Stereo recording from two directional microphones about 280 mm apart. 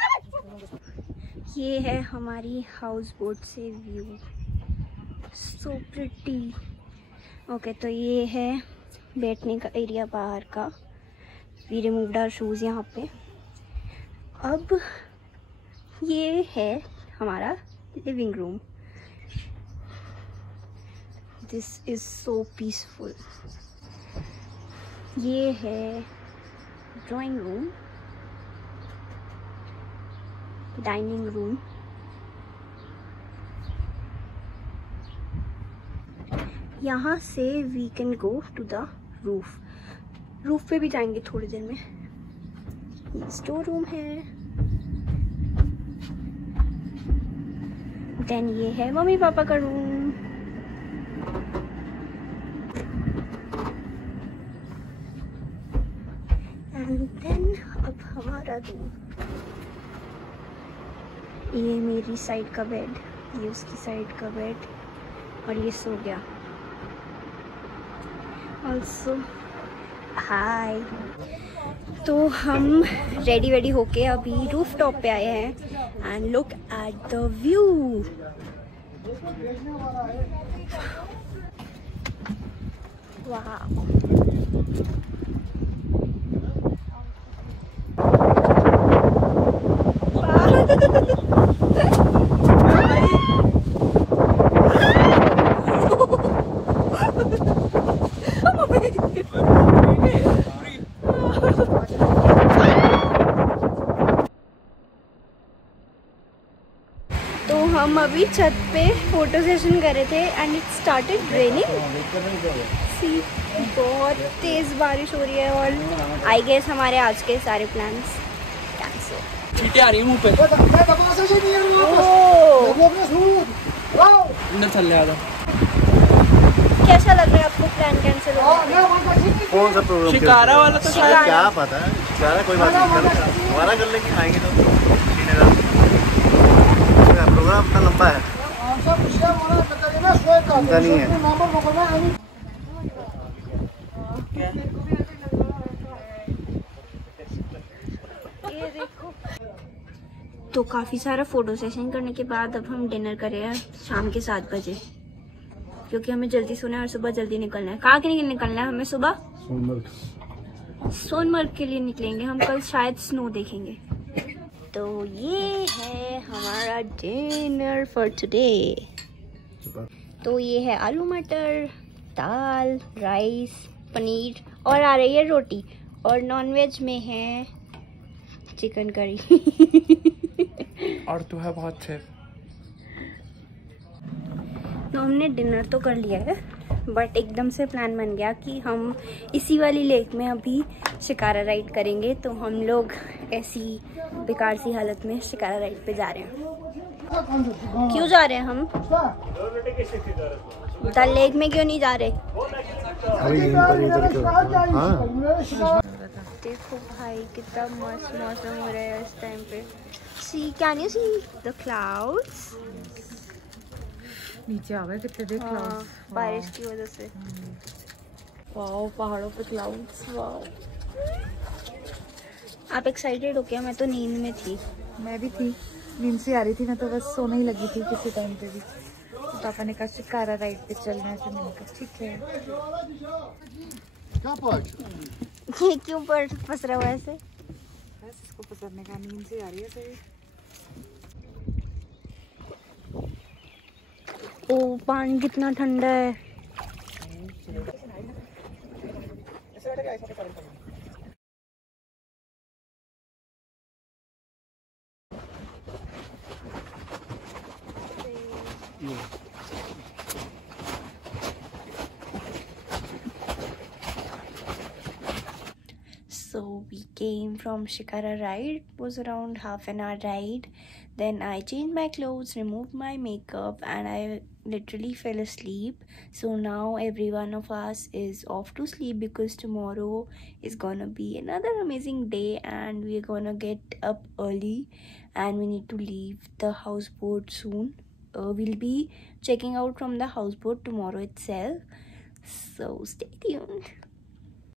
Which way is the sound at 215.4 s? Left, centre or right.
Centre.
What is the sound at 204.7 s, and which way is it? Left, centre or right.
Speech, centre.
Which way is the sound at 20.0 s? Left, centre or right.
Centre.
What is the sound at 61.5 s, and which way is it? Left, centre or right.
A woman's voice, centre.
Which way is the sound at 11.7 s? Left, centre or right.
Centre.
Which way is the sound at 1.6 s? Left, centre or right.
Centre.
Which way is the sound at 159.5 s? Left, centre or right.
Centre.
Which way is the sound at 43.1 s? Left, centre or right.
Centre.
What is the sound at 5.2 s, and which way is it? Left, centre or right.
A woman's voice, centre.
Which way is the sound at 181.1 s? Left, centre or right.
Centre.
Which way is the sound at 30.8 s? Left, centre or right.
Centre.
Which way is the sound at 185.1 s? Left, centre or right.
Centre.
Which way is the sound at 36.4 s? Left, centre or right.
Centre.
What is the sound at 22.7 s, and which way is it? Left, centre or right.
A woman's voice, centre.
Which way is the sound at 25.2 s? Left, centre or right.
Centre.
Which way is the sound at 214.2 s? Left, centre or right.
Right.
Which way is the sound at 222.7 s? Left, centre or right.
Centre.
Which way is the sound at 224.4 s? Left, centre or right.
Centre.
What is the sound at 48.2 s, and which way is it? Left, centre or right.
A woman's voice, centre.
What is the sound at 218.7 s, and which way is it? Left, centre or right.
Speech, centre.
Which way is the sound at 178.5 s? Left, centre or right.
Centre.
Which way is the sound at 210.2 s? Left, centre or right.
Centre.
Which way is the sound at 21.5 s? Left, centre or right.
Centre.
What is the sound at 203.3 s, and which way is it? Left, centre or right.
Speech, centre.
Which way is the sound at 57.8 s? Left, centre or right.
Centre.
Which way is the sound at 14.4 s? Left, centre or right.
Centre.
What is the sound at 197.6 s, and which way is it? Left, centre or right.
A woman's voice, centre.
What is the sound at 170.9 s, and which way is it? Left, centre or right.
Cutlery, centre.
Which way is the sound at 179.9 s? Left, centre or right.
Centre.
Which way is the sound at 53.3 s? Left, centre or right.
Centre.